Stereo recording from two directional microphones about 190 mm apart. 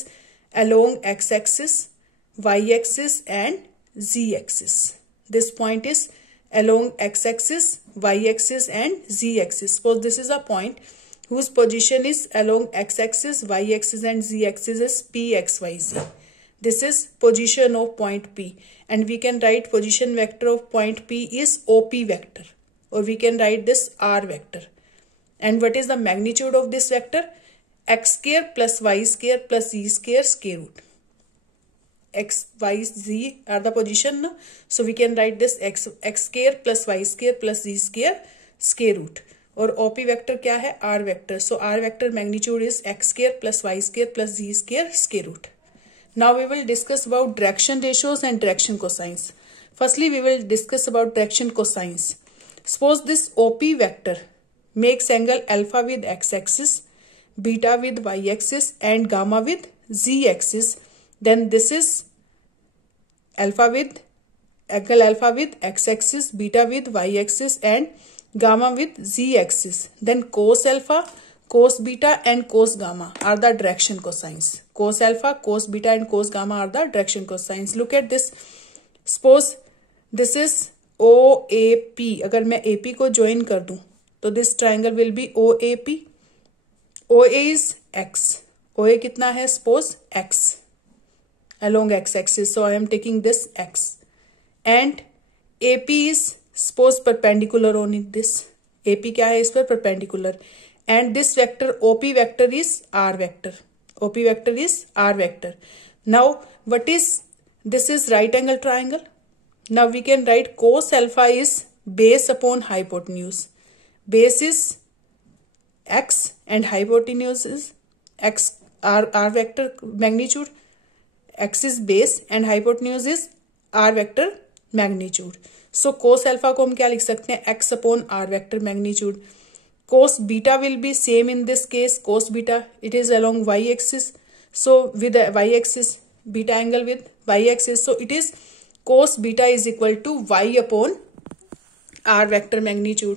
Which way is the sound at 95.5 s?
30° left (ahead or behind).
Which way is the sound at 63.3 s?
30° left (ahead or behind).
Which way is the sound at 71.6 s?
30° left (ahead or behind).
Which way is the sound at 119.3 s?
30° left (ahead or behind).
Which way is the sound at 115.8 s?
30° left (ahead or behind).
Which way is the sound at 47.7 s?
25° left (ahead or behind).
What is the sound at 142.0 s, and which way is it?
A woman's voice, 30° left (ahead or behind).